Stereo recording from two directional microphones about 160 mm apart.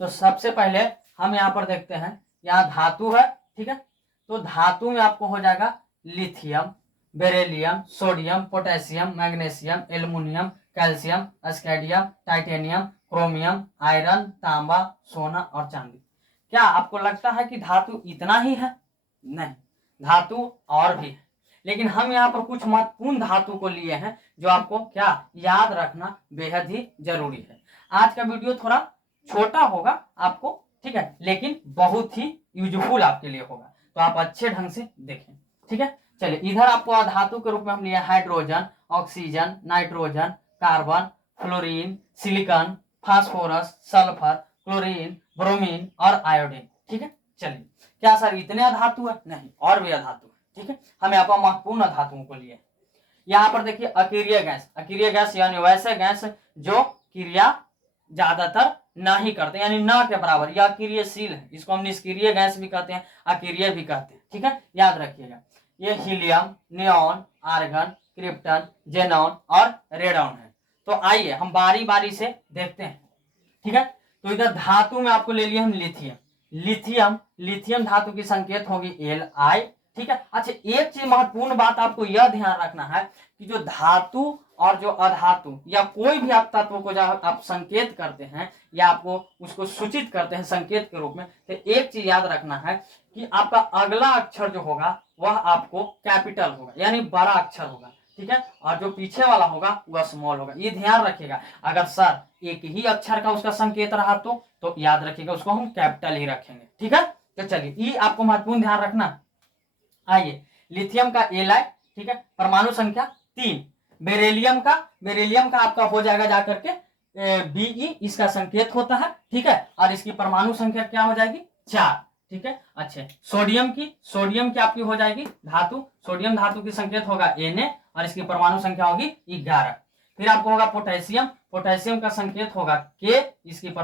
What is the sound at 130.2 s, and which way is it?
Speech, 10° left (ahead or behind).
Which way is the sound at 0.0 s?
10° left (ahead or behind).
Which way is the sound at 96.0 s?
20° right (ahead or behind).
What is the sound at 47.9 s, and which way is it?
Speech, 10° right (ahead or behind).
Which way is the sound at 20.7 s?
5° right (ahead or behind).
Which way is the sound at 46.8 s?
Centre (ahead or behind).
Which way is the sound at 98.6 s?
15° right (ahead or behind).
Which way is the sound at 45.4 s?
5° left (ahead or behind).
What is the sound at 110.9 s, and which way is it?
Speech, 5° left (ahead or behind).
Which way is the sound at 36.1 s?
5° left (ahead or behind).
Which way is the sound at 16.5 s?
5° left (ahead or behind).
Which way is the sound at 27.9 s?
Centre (ahead or behind).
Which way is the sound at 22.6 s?
10° right (ahead or behind).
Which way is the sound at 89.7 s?
15° right (ahead or behind).